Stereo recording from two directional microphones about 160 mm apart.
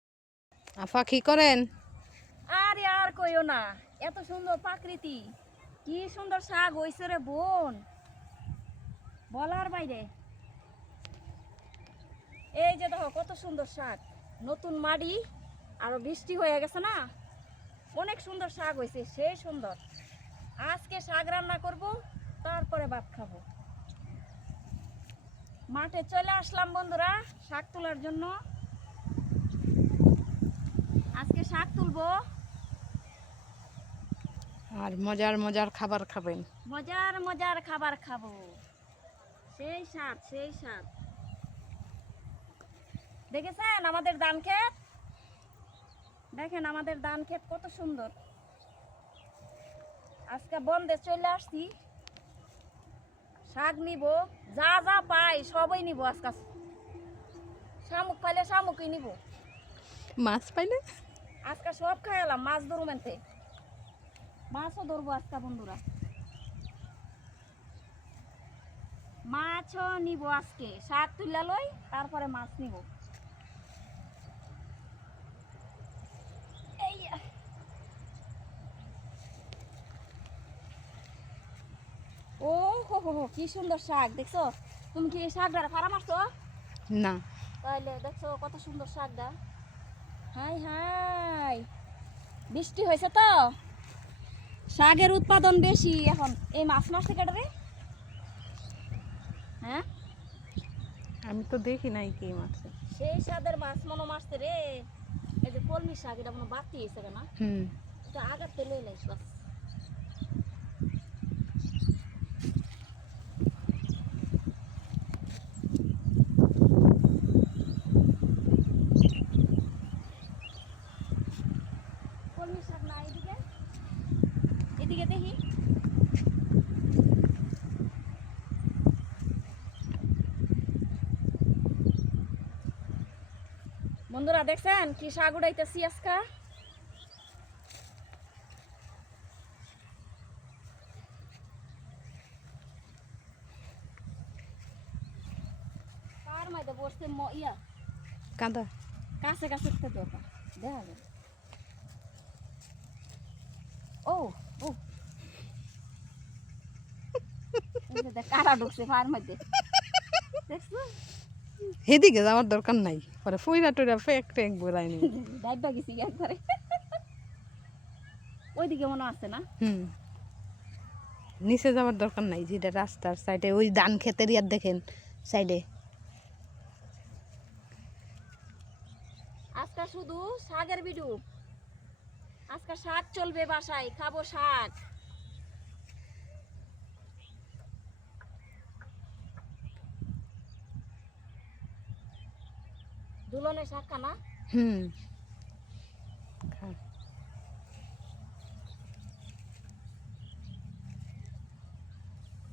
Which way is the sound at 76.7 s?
20° right (ahead or behind).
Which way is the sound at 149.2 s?
40° right (ahead or behind).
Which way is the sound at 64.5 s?
20° right (ahead or behind).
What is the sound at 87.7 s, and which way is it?
Speech, 20° right (ahead or behind).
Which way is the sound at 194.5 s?
Centre (ahead or behind).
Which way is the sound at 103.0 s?
20° right (ahead or behind).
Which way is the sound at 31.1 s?
5° right (ahead or behind).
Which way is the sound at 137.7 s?
90° left.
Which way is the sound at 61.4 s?
15° right (ahead or behind).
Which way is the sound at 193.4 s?
20° right (ahead or behind).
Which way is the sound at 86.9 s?
Centre (ahead or behind).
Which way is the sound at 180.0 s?
25° right (ahead or behind).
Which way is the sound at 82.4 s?
30° right (ahead or behind).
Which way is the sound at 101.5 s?
25° left (ahead or behind).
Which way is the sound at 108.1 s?
25° right (ahead or behind).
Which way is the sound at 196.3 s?
10° left (ahead or behind).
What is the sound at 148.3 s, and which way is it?
Speech, 5° left (ahead or behind).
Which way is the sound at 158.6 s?
5° right (ahead or behind).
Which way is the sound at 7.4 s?
10° right (ahead or behind).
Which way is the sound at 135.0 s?
25° right (ahead or behind).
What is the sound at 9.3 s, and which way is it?
Speech, 10° right (ahead or behind).